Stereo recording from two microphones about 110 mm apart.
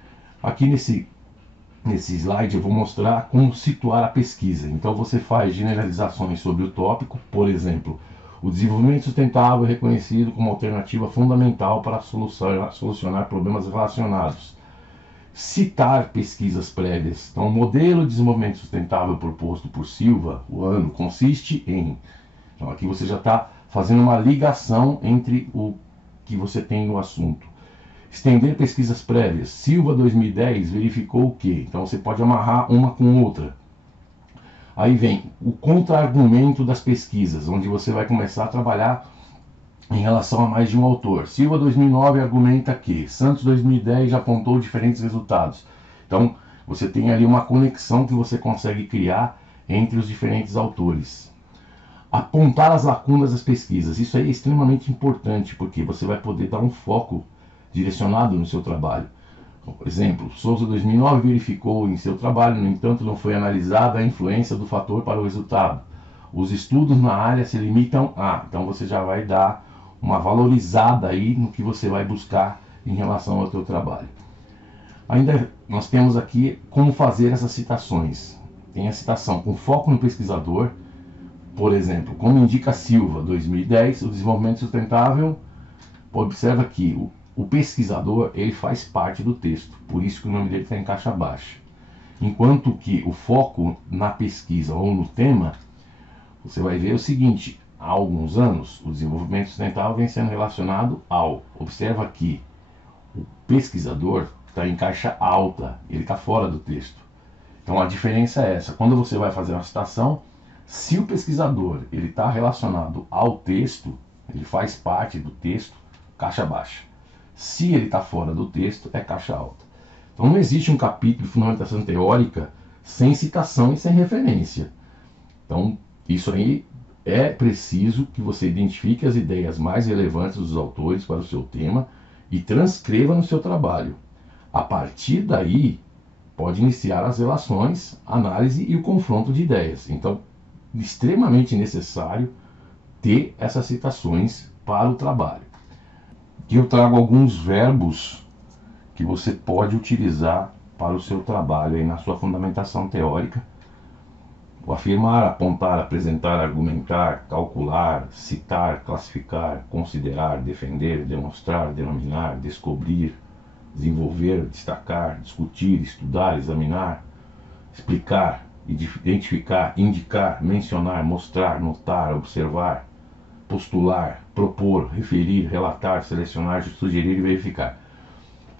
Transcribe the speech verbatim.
Aqui nesse, nesse slide eu vou mostrar como situar a pesquisa. Então você faz generalizações sobre o tópico, por exemplo, o desenvolvimento sustentável é reconhecido como alternativa fundamental para solucionar, solucionar problemas relacionados. Citar pesquisas prévias. Então, o modelo de desenvolvimento sustentável proposto por Silva, o ano, consiste em... Então, aqui você já está fazendo uma ligação entre o que você tem no assunto. Estender pesquisas prévias. Silva, dois mil e dez, verificou o quê? Então, você pode amarrar uma com outra. Aí vem o contra-argumento das pesquisas, onde você vai começar a trabalhar em relação a mais de um autor. Silva, dois mil e nove, argumenta que Santos, dois mil e dez, já apontou diferentes resultados. Então, você tem ali uma conexão que você consegue criar entre os diferentes autores. Apontar as lacunas das pesquisas. Isso aí é extremamente importante, porque você vai poder dar um foco direcionado no seu trabalho. Por exemplo, Souza, dois mil e nove, verificou em seu trabalho, no entanto, não foi analisada a influência do fator para o resultado. Os estudos na área se limitam a... Então, você já vai dar uma valorizada aí no que você vai buscar em relação ao teu trabalho. Ainda nós temos aqui como fazer essas citações. Tem a citação com foco no pesquisador, por exemplo, como indica Silva, dois mil e dez, o desenvolvimento sustentável, observa que o, o pesquisador ele faz parte do texto, por isso que o nome dele está em caixa baixa. Enquanto que o foco na pesquisa ou no tema, você vai ver o seguinte: há alguns anos, o desenvolvimento sustentável vem sendo relacionado ao... Observa aqui, o pesquisador está em caixa alta, ele está fora do texto. Então a diferença é essa. Quando você vai fazer uma citação, se o pesquisador ele está relacionado ao texto, ele faz parte do texto, caixa baixa. Se ele está fora do texto, é caixa alta. Então não existe um capítulo de fundamentação teórica sem citação e sem referência. Então isso aí... É preciso que você identifique as ideias mais relevantes dos autores para o seu tema e transcreva no seu trabalho. A partir daí, pode iniciar as relações, análise e o confronto de ideias. Então, extremamente necessário ter essas citações para o trabalho. Aqui eu trago alguns verbos que você pode utilizar para o seu trabalho aí na sua fundamentação teórica. O afirmar, apontar, apresentar, argumentar, calcular, citar, classificar, considerar, defender, demonstrar, denominar, descobrir, desenvolver, destacar, discutir, estudar, examinar, explicar, identificar, indicar, mencionar, mostrar, notar, observar, postular, propor, referir, relatar, selecionar, sugerir e verificar.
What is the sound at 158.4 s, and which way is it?
Speech, 25° right (ahead or behind).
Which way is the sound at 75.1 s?
25° right (ahead or behind).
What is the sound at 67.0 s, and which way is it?
Speech, 20° right (ahead or behind).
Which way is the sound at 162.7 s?
30° right (ahead or behind).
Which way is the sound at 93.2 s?
20° right (ahead or behind).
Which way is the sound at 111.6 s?
30° right (ahead or behind).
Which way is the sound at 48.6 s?
20° right (ahead or behind).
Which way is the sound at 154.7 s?
20° right (ahead or behind).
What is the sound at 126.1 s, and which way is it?
Speech, 15° right (ahead or behind).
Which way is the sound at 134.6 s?
10° right (ahead or behind).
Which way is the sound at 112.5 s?
25° right (ahead or behind).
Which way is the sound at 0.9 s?
30° right (ahead or behind).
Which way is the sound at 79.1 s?
20° right (ahead or behind).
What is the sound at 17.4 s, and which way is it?
Speech, 30° right (ahead or behind).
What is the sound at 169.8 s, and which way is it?
Speech, 10° right (ahead or behind).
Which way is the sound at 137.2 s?
30° right (ahead or behind).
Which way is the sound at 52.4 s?
25° right (ahead or behind).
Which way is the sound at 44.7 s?
25° right (ahead or behind).